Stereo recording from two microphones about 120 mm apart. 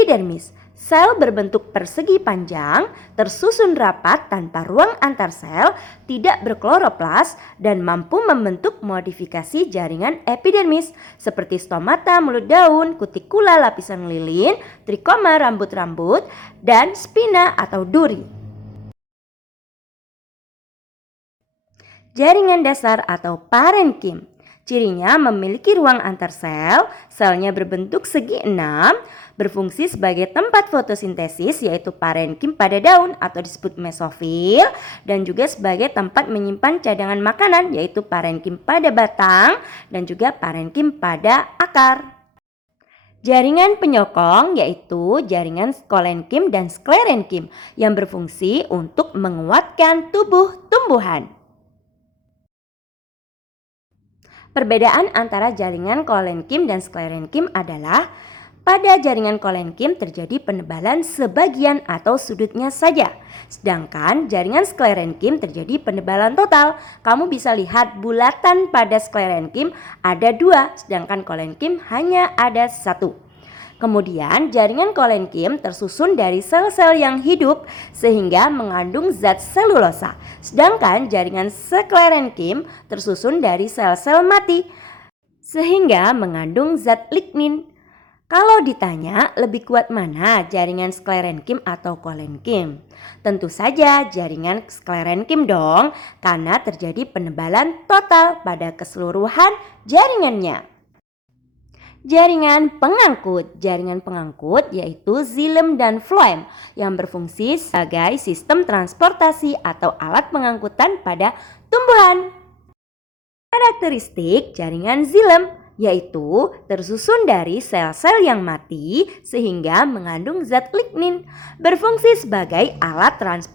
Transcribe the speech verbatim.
Epidermis, sel berbentuk persegi panjang, tersusun rapat tanpa ruang antar sel, tidak berkloroplas, dan mampu membentuk modifikasi jaringan epidermis seperti stomata mulut daun, kutikula lapisan lilin, trikoma rambut-rambut, dan spina atau duri. Jaringan dasar atau parenkim, cirinya memiliki ruang antar sel, selnya berbentuk segi enam, berfungsi sebagai tempat fotosintesis yaitu parenkim pada daun atau disebut mesofil, dan juga sebagai tempat menyimpan cadangan makanan yaitu parenkim pada batang dan juga parenkim pada akar. Jaringan penyokong yaitu jaringan skolenkim dan sklerenkim yang berfungsi untuk menguatkan tubuh tumbuhan. Perbedaan antara jaringan kolenkim dan sklerenkim adalah pada jaringan kolenkim terjadi penebalan sebagian atau sudutnya saja. Sedangkan jaringan sklerenkim terjadi penebalan total. Kamu bisa lihat bulatan pada sklerenkim ada dua, sedangkan kolenkim hanya ada satu. Kemudian jaringan kolenkim tersusun dari sel-sel yang hidup sehingga mengandung zat selulosa. Sedangkan jaringan sklerenkim tersusun dari sel-sel mati sehingga mengandung zat lignin. Kalau ditanya lebih kuat mana jaringan sklerenkim atau kolenkim? Tentu saja jaringan sklerenkim dong, karena terjadi penebalan total pada keseluruhan jaringannya. Jaringan pengangkut, jaringan pengangkut yaitu xilem dan floem yang berfungsi sebagai sistem transportasi atau alat pengangkutan pada tumbuhan. Karakteristik jaringan xilem yaitu tersusun dari sel-sel yang mati sehingga mengandung zat lignin, berfungsi sebagai alat transportasi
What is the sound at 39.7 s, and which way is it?
Speech, 20° left (ahead or behind).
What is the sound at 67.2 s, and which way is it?
A woman's voice, 20° left (ahead or behind).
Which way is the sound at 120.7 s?
25° left (ahead or behind).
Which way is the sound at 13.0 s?
15° left (ahead or behind).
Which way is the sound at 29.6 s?
20° left (ahead or behind).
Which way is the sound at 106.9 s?
25° left (ahead or behind).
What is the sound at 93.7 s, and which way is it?
A woman's voice, 30° left (ahead or behind).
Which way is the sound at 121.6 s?
10° left (ahead or behind).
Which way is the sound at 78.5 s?
20° left (ahead or behind).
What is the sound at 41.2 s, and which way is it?
Speech, 30° left (ahead or behind).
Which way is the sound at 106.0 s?
45° left (ahead or behind).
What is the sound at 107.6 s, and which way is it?
A woman's voice, 50° left (ahead or behind).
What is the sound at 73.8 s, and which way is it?
A woman's voice, 30° left (ahead or behind).